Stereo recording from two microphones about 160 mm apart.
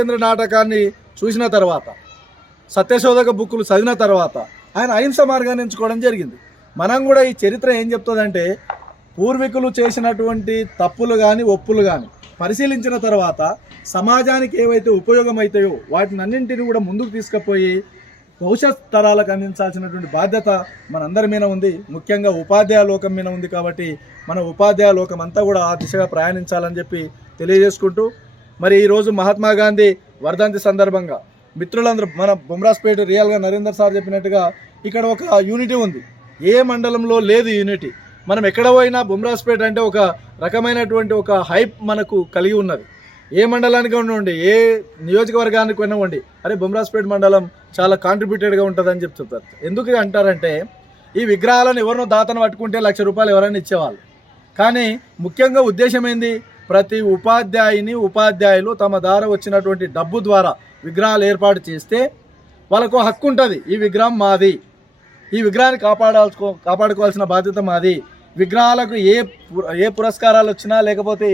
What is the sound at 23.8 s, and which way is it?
A man's voice, 45° left (ahead or behind).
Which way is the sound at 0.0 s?
5° right (ahead or behind).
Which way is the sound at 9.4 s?
35° left (ahead or behind).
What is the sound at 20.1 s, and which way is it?
A man's voice, 75° left (ahead or behind).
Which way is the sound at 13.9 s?
80° left.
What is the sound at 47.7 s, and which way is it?
A man's voice, centre (ahead or behind).